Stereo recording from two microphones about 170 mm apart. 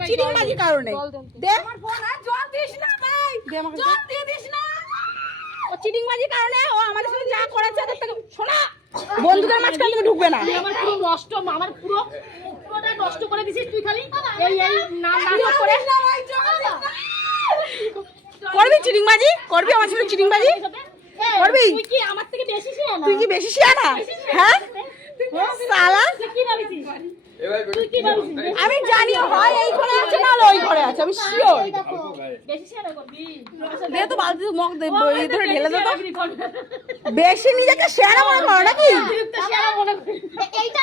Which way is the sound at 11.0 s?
10° left (ahead or behind).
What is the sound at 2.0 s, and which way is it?
A woman's voice, 10° left (ahead or behind).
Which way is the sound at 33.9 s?
5° right (ahead or behind).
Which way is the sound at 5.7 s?
25° right (ahead or behind).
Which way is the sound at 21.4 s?
20° right (ahead or behind).